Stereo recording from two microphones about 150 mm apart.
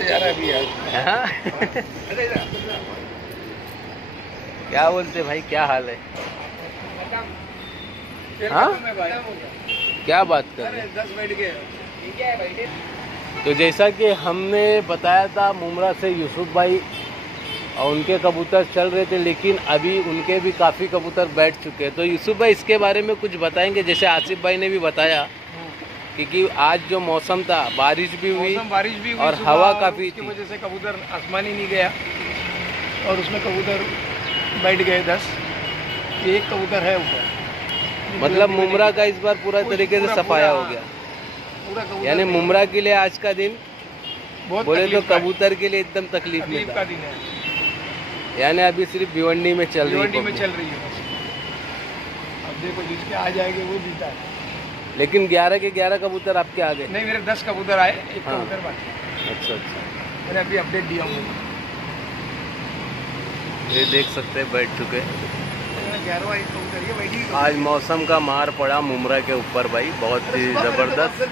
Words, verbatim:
क्या बोलते भाई, क्या हाल है? हाँ क्या बात कर रहे हैं? तो जैसा कि हमने बताया था, मुमरा से यूसुफ भाई और उनके कबूतर चल रहे थे, लेकिन अभी उनके भी काफ़ी कबूतर बैठ चुके हैं। तो यूसुफ भाई इसके बारे में कुछ बताएंगे? जैसे आसिफ भाई ने भी बताया क्योंकि आज जो मौसम था, बारिश भी हुई, बारिश भी हुई और हवा काफ़ी थी, वजह से कबूतर आसमान ही नहीं गया और उसमें कबूतर बैठ गए दस। एक कबूतर है ऊपर, मतलब मुमरा का इस बार पूरा तरीके से सफाया हो गया पूरा। यानी मुमरा के लिए आज का दिन बहुत बोले तो कबूतर के लिए एकदम तकलीफ में का दिन है। यानी अभी सिर्फ भिवंडी में चल रही है में चल रही है अब देखो जिसके आ जाएंगे वो जीता है। लेकिन ग्यारह के ग्यारह कबूतर आपके आ गए? नहीं, मेरे दस कबूतर आए, एक हाँ। कबूतर बाकी। अच्छा अच्छा, मैंने अभी अपडेट दिया हूँ। ये देख सकते हैं बैठ चुके हैं। आज मौसम का मार पड़ा मुमरा के ऊपर भाई, बहुत ही जबरदस्त।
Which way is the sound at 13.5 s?
5° right (ahead or behind).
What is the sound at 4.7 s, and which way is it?
Speech, 20° left (ahead or behind).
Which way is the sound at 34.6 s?
Centre (ahead or behind).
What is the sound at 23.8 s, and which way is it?
Speech, 5° right (ahead or behind).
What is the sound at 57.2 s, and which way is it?
A man's voice, centre (ahead or behind).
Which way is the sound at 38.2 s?
10° right (ahead or behind).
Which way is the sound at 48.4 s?
10° right (ahead or behind).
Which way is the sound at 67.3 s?
10° right (ahead or behind).